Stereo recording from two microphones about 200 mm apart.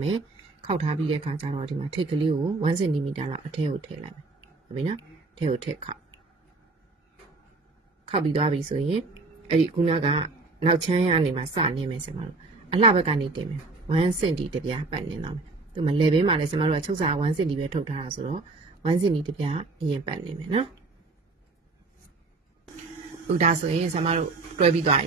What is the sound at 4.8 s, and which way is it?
Speech, 25° right (ahead or behind).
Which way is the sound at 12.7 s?
25° right (ahead or behind).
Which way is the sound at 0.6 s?
30° right (ahead or behind).